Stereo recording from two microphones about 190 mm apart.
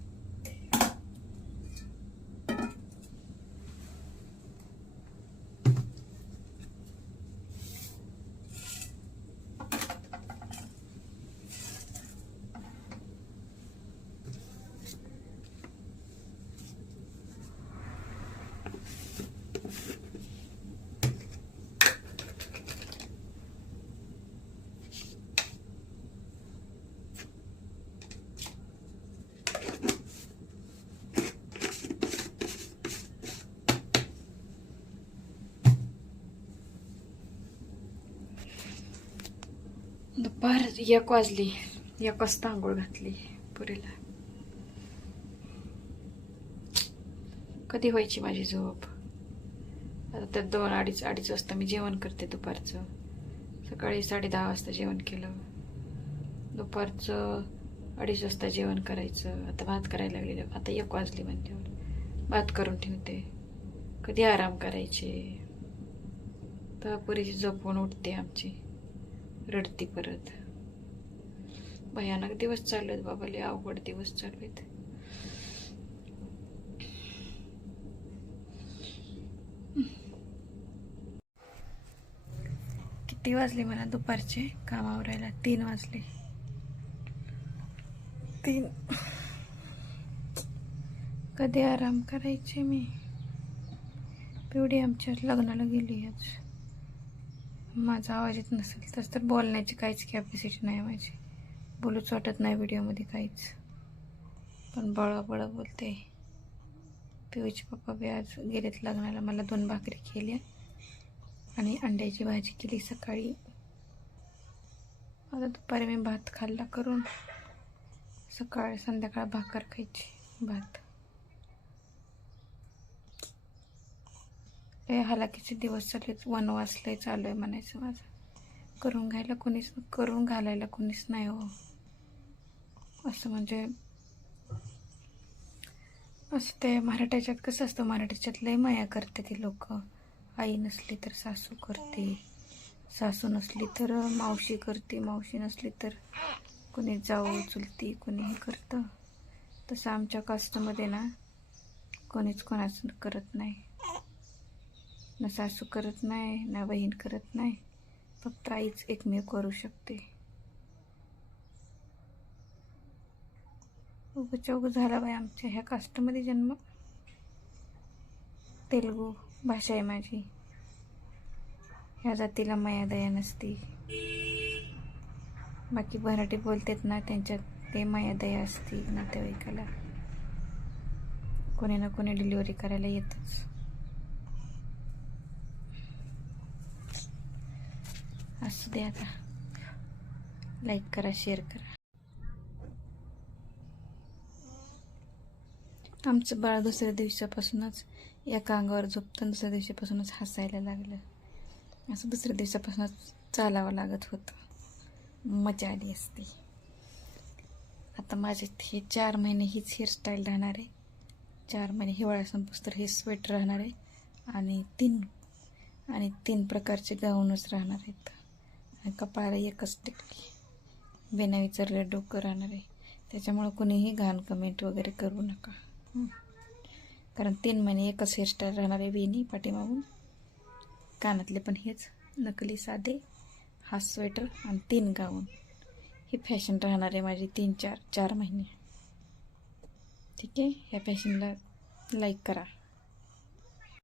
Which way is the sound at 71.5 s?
5° left (ahead or behind).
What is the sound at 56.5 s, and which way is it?
Speech, 5° left (ahead or behind).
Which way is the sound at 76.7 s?
10° left (ahead or behind).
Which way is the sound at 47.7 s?
5° left (ahead or behind).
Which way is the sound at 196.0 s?
20° left (ahead or behind).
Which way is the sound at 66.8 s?
5° left (ahead or behind).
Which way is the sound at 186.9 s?
15° left (ahead or behind).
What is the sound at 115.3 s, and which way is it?
Speech, 10° left (ahead or behind).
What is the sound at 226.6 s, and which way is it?
Speech, 20° left (ahead or behind).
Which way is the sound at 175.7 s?
10° left (ahead or behind).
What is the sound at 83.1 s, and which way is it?
A woman's voice, 10° left (ahead or behind).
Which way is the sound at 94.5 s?
10° left (ahead or behind).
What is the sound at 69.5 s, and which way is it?
A woman's voice, 5° left (ahead or behind).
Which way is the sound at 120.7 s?
10° left (ahead or behind).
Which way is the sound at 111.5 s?
10° left (ahead or behind).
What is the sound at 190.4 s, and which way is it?
A woman's voice, 15° left (ahead or behind).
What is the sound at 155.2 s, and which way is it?
Speech, 10° left (ahead or behind).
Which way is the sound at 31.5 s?
Centre (ahead or behind).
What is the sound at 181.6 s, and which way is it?
Speech, 15° left (ahead or behind).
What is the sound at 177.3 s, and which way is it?
Speech, 10° left (ahead or behind).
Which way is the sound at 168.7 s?
10° left (ahead or behind).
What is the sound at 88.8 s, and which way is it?
Gasp, 15° left (ahead or behind).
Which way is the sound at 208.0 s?
15° left (ahead or behind).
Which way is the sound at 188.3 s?
10° left (ahead or behind).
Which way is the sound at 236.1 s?
20° left (ahead or behind).